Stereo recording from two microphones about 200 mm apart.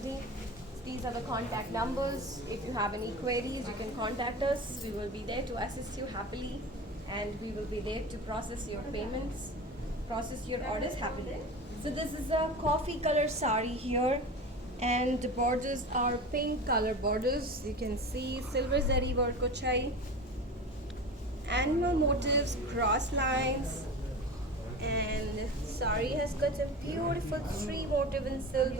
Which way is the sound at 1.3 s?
15° right (ahead or behind).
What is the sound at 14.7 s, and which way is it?
A woman's voice, 35° right (ahead or behind).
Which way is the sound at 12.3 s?
30° right (ahead or behind).